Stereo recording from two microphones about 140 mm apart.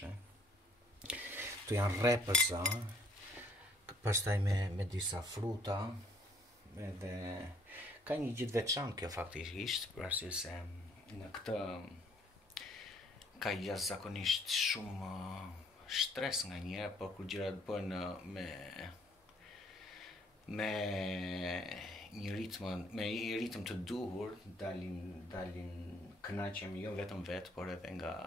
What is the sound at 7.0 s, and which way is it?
Speech, 20° right (ahead or behind).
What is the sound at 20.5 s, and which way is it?
Speech, centre (ahead or behind).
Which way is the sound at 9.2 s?
5° right (ahead or behind).